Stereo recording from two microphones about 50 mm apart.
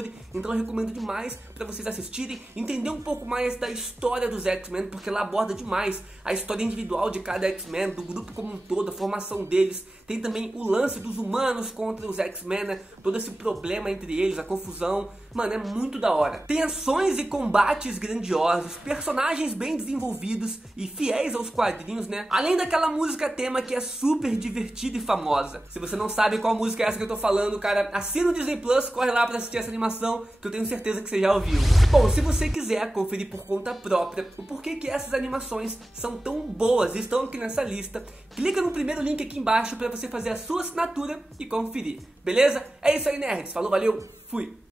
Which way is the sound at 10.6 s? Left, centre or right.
Right.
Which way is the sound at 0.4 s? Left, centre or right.
Centre.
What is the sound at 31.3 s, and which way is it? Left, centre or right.
A woman's voice, centre.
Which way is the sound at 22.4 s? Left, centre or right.
Centre.